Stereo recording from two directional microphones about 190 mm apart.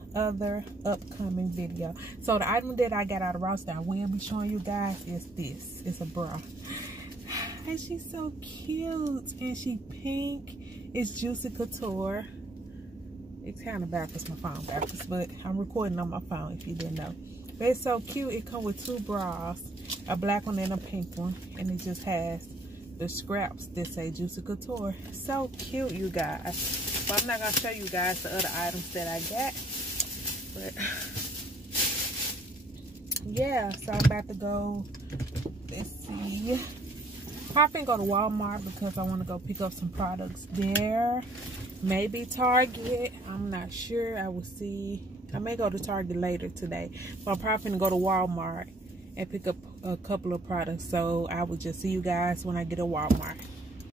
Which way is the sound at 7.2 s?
20° right (ahead or behind).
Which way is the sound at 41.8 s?
15° right (ahead or behind).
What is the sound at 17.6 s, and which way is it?
A woman's voice, 15° right (ahead or behind).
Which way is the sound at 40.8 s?
25° right (ahead or behind).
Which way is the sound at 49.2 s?
15° right (ahead or behind).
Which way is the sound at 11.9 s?
10° right (ahead or behind).